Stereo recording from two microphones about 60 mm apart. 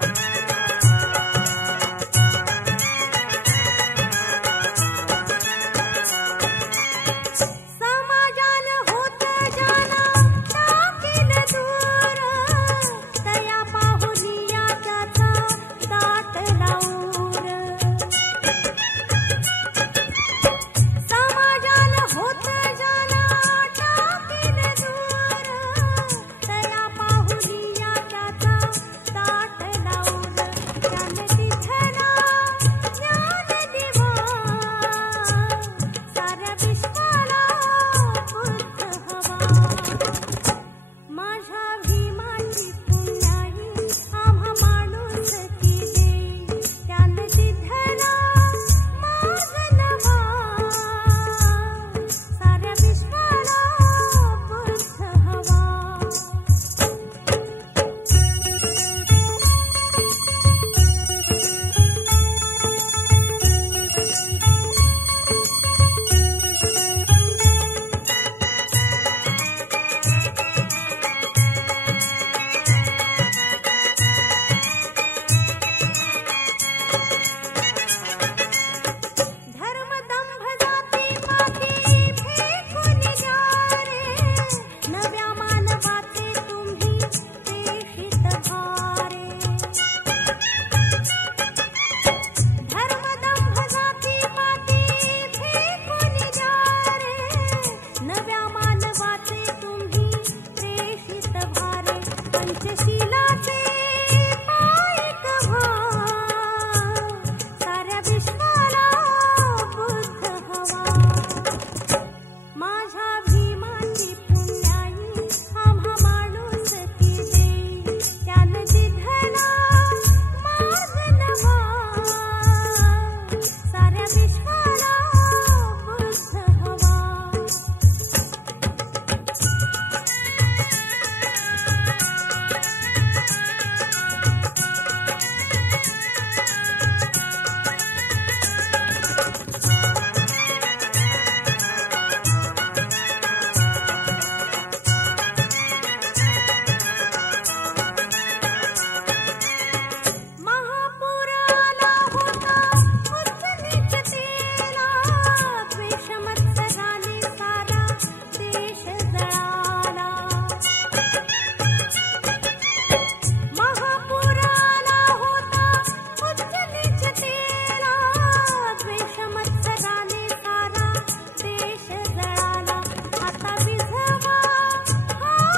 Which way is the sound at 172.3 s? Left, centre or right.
Left.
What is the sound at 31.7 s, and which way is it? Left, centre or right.
Music of bollywood, left.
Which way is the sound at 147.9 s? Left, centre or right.
Left.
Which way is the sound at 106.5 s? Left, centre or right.
Left.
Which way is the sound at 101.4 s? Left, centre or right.
Left.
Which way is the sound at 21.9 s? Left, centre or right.
Left.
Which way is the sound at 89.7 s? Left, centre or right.
Left.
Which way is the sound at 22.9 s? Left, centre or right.
Left.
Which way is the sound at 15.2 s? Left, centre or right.
Left.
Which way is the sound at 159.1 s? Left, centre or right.
Left.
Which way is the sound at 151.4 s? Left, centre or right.
Left.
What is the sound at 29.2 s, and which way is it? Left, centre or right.
Music, left.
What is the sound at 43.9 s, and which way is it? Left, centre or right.
Music, left.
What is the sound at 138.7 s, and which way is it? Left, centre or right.
Music, left.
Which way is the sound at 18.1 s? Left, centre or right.
Left.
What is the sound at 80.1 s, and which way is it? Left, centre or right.
Music, left.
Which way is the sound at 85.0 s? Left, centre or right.
Left.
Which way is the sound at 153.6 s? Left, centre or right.
Left.